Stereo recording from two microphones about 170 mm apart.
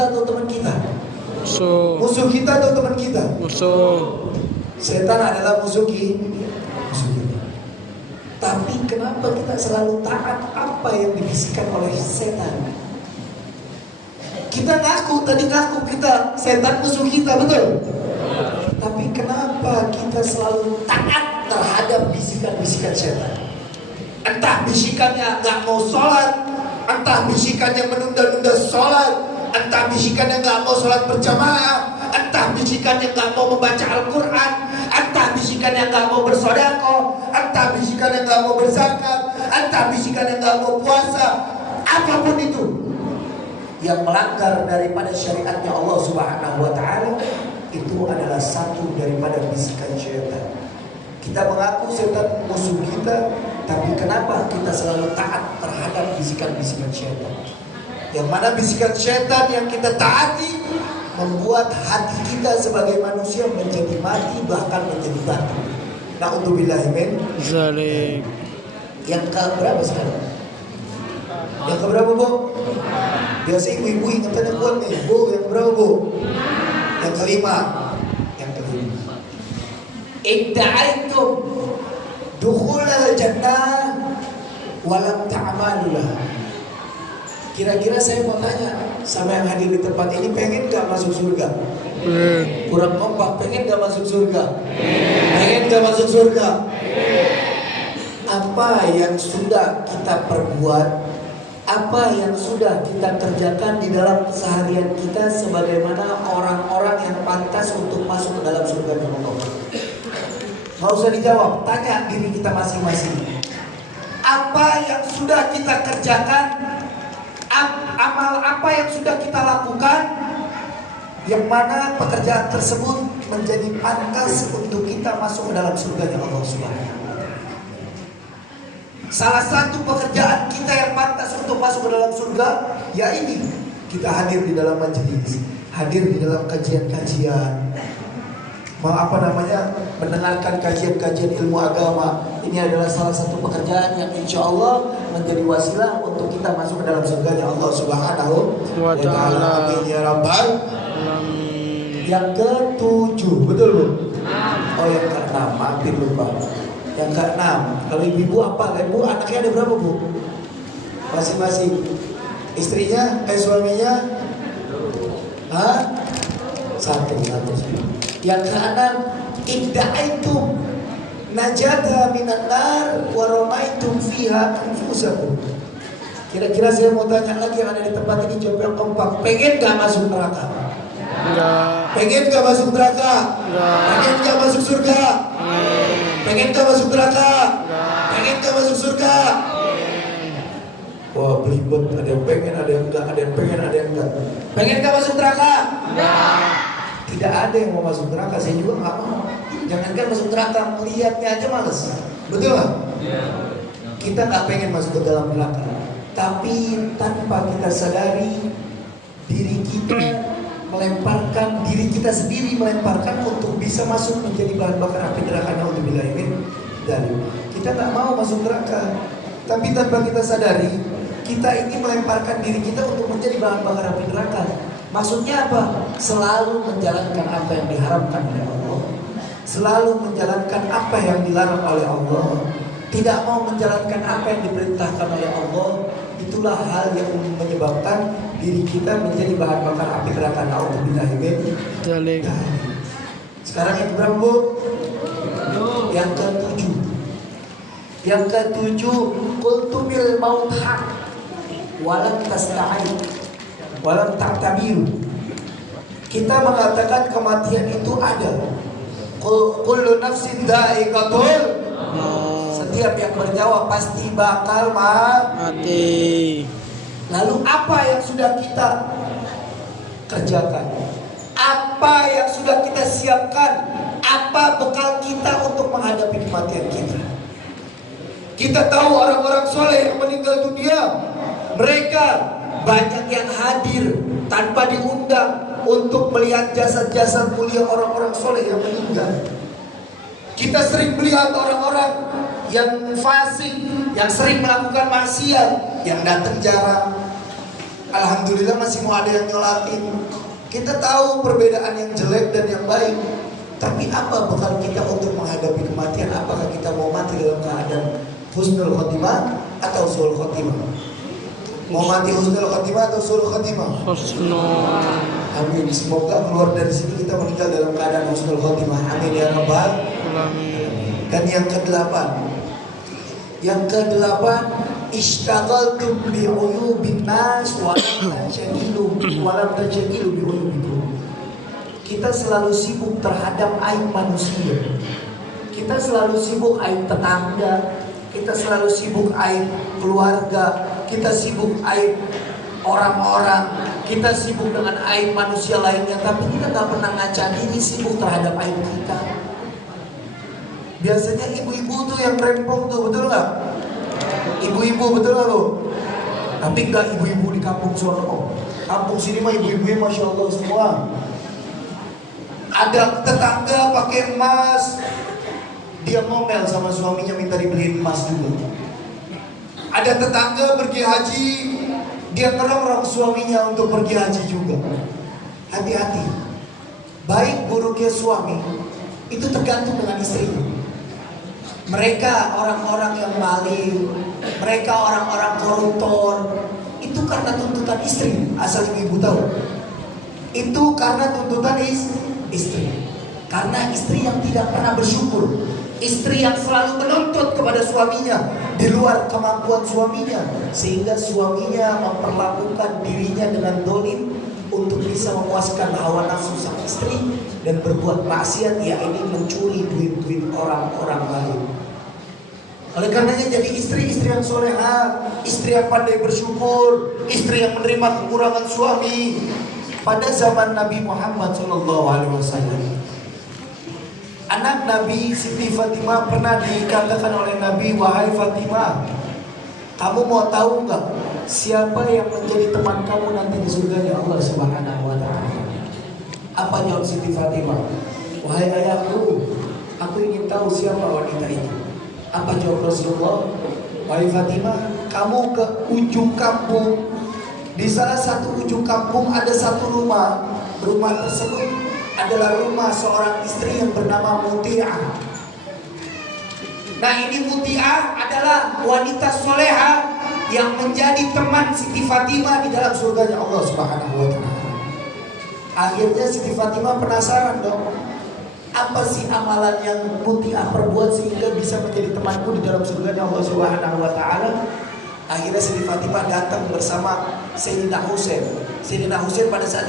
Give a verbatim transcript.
atau teman kita? Musuh. Musuh kita atau teman kita? Musuh. Setan adalah musuh kita. Musuh kita. Tapi kenapa kita selalu taat apa yang dibisikkan oleh setan? Kita ngaku, tadi ngaku kita setan musuh kita, betul? Tapi kenapa kita selalu taat terhadap bisikan-bisikan setan? Entah bisikannya nggak mau sholat, entah bisikannya menunda-nunda sholat, entah bisikannya nggak mau sholat berjamaah, entah bisikannya nggak mau membaca Al-Quran, entah bisikannya nggak mau bersedekah, entah bisikannya nggak mau berzakat, entah bisikannya nggak mau puasa, apapun itu yang melanggar daripada syariatnya Allah Subhanahu wa Ta'ala, itu adalah satu daripada bisikan syaitan. Kita mengaku setan musuh kita, tapi kenapa kita selalu taat terhadap bisikan-bisikan syaitan? Yang mana bisikan syaitan yang kita taati membuat hati kita sebagai manusia menjadi mati, bahkan menjadi batu. Na'udzubillahi min dzalik. Yang ke berapa sekarang? Yang ke berapa, Bu? Biasa ibu-ibu ingatannya kuat nih. Bu, yang berapa, Bu? Yang kelima. Yang kelima. Idda'aitum dukhulal jannah walam ta'amalulah. Kira-kira saya mau tanya sama yang hadir di tempat ini, pengen gak masuk surga? Hmm. Kurang kompak, pengen gak masuk surga? Pengen gak masuk surga? Apa yang sudah kita perbuat, apa yang sudah kita kerjakan di dalam keseharian kita sebagaimana orang-orang yang pantas untuk masuk ke dalam surga Allah? Nggak usah dijawab, tanya diri kita masing-masing. Apa yang sudah kita kerjakan, amal apa yang sudah kita lakukan, yang mana pekerjaan tersebut menjadi pantas untuk kita masuk ke dalam surga Allah Subhanahu wa Ta'ala. Salah satu pekerjaan kita yang pantas untuk masuk ke dalam surga, ya ini, kita hadir di dalam majelis, hadir di dalam kajian-kajian, mau apa namanya, mendengarkan kajian-kajian ilmu agama. Ini adalah salah satu pekerjaan yang insya Allah menjadi wasilah untuk kita masuk ke dalam surganya Allah Subhanahu wa Ta'ala. Amin ya Rabbal alamin. Yang ketujuh, betul Bu? Oh yang keenam, maafin lupa. Yang keenam, kalau ibu-ibu apa? Ibu anaknya ada berapa, Bu? Masing-masing. Istrinya, eh suaminya? Hah? Satu, satu. Yang keenam, idda'aitum najata minan nar wa ramaitum fiha anfusakum. Kira-kira saya mau tanya lagi yang ada di tempat ini, jawab yang kompak. Pengen gak masuk neraka? Enggak. Pengen gak masuk neraka? Enggak. Pengen gak masuk surga? Enggak. Pengen gak masuk neraka? Enggak. Pengen gak masuk surga? Enggak. Wah belibet, ada yang pengen, ada yang enggak, ada yang pengen, ada yang enggak. Pengen gak masuk neraka? Enggak. Tidak ada yang mau masuk neraka, saya juga nggak mau. Jangankan masuk neraka, melihatnya aja males. Betul nggak? Ya. Kita nggak pengen masuk ke dalam neraka, tapi tanpa kita sadari, diri kita melemparkan, diri kita sendiri melemparkan untuk bisa masuk menjadi bahan bakar api neraka. Na'udzubillahi min dzalik. Kita nggak mau masuk neraka, tapi tanpa kita sadari, kita ini melemparkan diri kita untuk menjadi bahan bakar api neraka. Maksudnya apa? Selalu menjalankan apa yang diharamkan oleh Allah, selalu menjalankan apa yang dilarang oleh Allah, tidak mau menjalankan apa yang diperintahkan oleh Allah. Itulah hal yang menyebabkan diri kita menjadi bahan bakar api neraka. Na'udzubillahi min dzalik. Sekarang yang berapa, Bu? Yang ketujuh. Yang ketujuh, qultumil mautha walam tasna'in walam ta'tabiru. Kita mengatakan kematian itu ada. Kullu nafsin dha'iqatul. Setiap yang bernyawa pasti bakal mati. Lalu apa yang sudah kita kerjakan? Apa yang sudah kita siapkan? Apa bekal kita untuk menghadapi kematian kita? Kita tahu orang-orang soleh yang meninggal dunia, mereka banyak yang hadir tanpa diundang untuk melihat jasad-jasad mulia orang-orang soleh yang meninggal. Kita sering melihat orang-orang yang fasik, yang sering melakukan maksiat, yang datang jarang. Alhamdulillah masih mau ada yang nyolatin. Kita tahu perbedaan yang jelek dan yang baik. Tapi apa bekal kita untuk menghadapi kematian? Apakah kita mau mati dalam keadaan husnul khotimah atau su'ul khotimah? Mau mati husnul khotimah atau su'ul khotimah? Husnul. Amin. Semoga keluar dari sini kita meninggal dalam keadaan husnul khotimah. Amin ya rabbal alamin. Dan yang kedelapan, yang kedelapan, ishtaghaltum bi uyubin nas wa lam tajadilu wa lam tajadilu bi uyubikum. Kita selalu sibuk terhadap aib manusia. Kita selalu sibuk aib tetangga. Kita selalu sibuk aib keluarga. Kita sibuk aib orang-orang. Kita sibuk dengan aib manusia lainnya. Tapi kita gak pernah ngaca diri sibuk terhadap aib kita. Biasanya ibu-ibu tuh yang rempong tuh, betul gak? Ibu-ibu, betul gak lo? Tapi gak ibu-ibu di kampung sono. Kampung sini mah ibu-ibu Masya Allah semua. Ada tetangga pakai emas, dia ngomel sama suaminya minta dibeliin emas juga. Ada tetangga pergi haji, dia ngerong-rong suaminya untuk pergi haji juga. Hati-hati. Baik buruknya suami itu tergantung dengan istrinya. Mereka orang-orang yang maling, mereka orang-orang koruptor, itu karena tuntutan istri. Asal ibu tahu, itu karena tuntutan istri. Istri, karena istri yang tidak pernah bersyukur, istri yang selalu menuntut kepada suaminya di luar kemampuan suaminya, sehingga suaminya memperlakukan dirinya dengan dolim untuk bisa memuaskan hawa nafsu sang istri dan berbuat maksiat, yakni mencuri duit-duit orang-orang lain. Oleh karenanya jadi istri-istri yang soleha, istri yang pandai bersyukur, istri yang menerima kekurangan suami. Pada zaman Nabi Muhammad shallallahu alaihi wasallam, anak Nabi Siti Fatimah pernah dikatakan oleh Nabi, wahai Fatimah, kamu mau tahu nggak siapa yang menjadi teman kamu nanti di surganya Allah Subhanahu wa Ta'ala? Apa jawab Siti Fatimah? Wahai ayahku, aku ingin tahu siapa wanita itu. Apa jawab Rasulullah? Wahai Fatimah, kamu ke ujung kampung. Di salah satu ujung kampung ada satu rumah. Rumah tersebut adalah rumah seorang istri yang bernama Muti'ah. Nah, ini Muti'ah adalah wanita soleha yang menjadi teman Siti Fatimah di dalam surganya Allah Subhanahu wa Ta'ala. Akhirnya Siti Fatimah penasaran dong, apa sih amalan yang Muti'ah perbuat sehingga bisa menjadi temanku di dalam surganya Allah Subhanahu wa Ta'ala. Akhirnya Siti Fatimah datang bersama Sayyidina Husain. Sayyidina Husain pada saat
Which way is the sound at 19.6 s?
45° right (ahead or behind).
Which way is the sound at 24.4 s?
40° right (ahead or behind).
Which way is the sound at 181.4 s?
40° right (ahead or behind).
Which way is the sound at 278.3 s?
40° right (ahead or behind).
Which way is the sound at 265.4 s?
35° right (ahead or behind).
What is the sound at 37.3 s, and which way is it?
Music, 45° right (ahead or behind).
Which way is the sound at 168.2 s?
40° right (ahead or behind).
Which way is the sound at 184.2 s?
40° right (ahead or behind).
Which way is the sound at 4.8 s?
40° right (ahead or behind).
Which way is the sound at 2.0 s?
45° right (ahead or behind).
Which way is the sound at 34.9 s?
40° right (ahead or behind).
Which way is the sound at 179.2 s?
40° right (ahead or behind).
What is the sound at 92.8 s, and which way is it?
A man's voice, 40° right (ahead or behind).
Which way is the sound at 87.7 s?
45° right (ahead or behind).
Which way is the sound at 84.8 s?
45° right (ahead or behind).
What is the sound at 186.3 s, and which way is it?
A man's voice, 40° right (ahead or behind).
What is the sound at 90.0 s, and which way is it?
A man's voice, 45° right (ahead or behind).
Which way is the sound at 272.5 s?
35° right (ahead or behind).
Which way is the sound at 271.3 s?
30° right (ahead or behind).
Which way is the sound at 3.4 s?
65° right (ahead or behind).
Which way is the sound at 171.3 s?
40° right (ahead or behind).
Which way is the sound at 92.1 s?
20° right (ahead or behind).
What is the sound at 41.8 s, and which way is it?
Speech, 45° right (ahead or behind).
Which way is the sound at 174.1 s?
30° right (ahead or behind).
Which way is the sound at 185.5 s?
45° right (ahead or behind).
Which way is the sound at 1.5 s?
65° right (ahead or behind).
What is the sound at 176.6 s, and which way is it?
A man's voice, 40° right (ahead or behind).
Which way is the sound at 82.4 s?
50° right (ahead or behind).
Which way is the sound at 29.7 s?
45° right (ahead or behind).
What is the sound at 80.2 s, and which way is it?
A woman's voice, 40° right (ahead or behind).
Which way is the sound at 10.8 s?
45° right (ahead or behind).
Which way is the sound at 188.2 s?
40° right (ahead or behind).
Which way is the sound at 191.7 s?
40° right (ahead or behind).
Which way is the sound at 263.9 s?
30° right (ahead or behind).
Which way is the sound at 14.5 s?
45° right (ahead or behind).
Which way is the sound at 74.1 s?
50° right (ahead or behind).